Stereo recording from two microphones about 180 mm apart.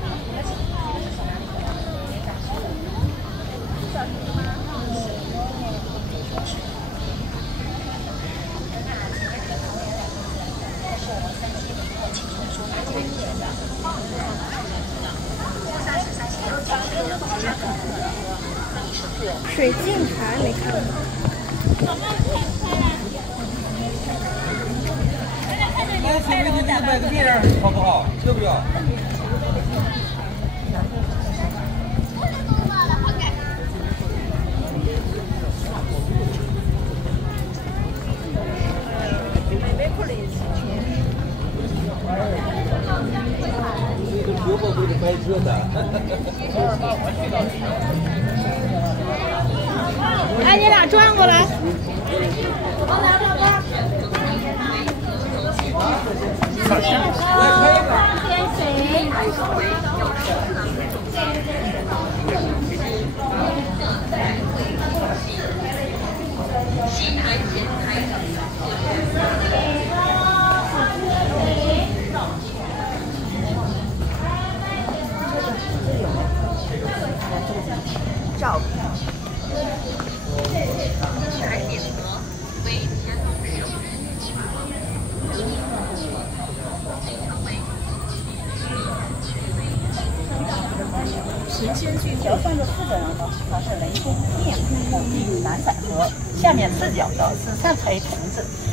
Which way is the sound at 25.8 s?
40° right (ahead or behind).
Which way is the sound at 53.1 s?
25° right (ahead or behind).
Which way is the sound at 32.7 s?
50° left (ahead or behind).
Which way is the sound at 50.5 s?
60° right (ahead or behind).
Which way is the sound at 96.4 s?
40° right (ahead or behind).